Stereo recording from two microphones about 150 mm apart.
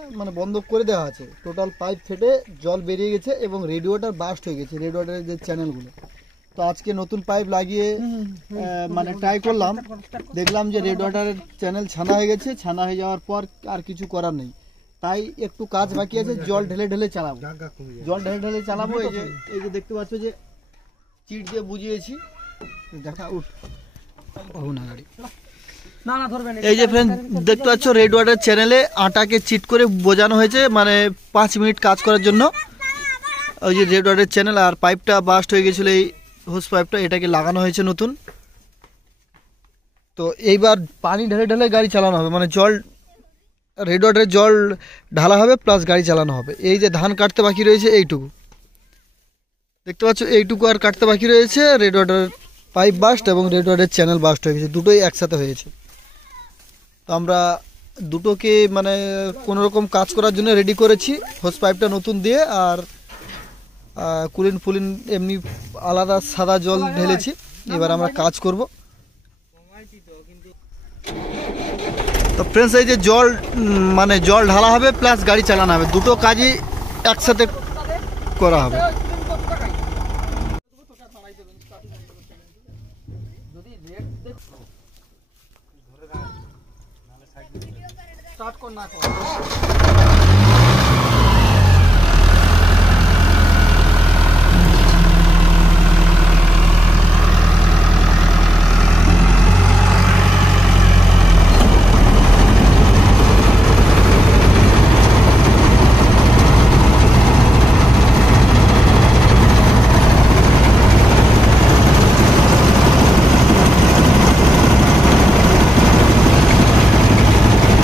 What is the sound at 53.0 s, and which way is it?
Speech, 20° right (ahead or behind).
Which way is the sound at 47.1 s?
Centre (ahead or behind).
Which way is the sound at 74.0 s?
Centre (ahead or behind).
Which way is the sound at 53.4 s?
35° right (ahead or behind).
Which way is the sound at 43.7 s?
Centre (ahead or behind).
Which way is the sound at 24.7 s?
5° right (ahead or behind).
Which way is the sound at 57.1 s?
5° right (ahead or behind).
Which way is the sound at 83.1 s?
65° left (ahead or behind).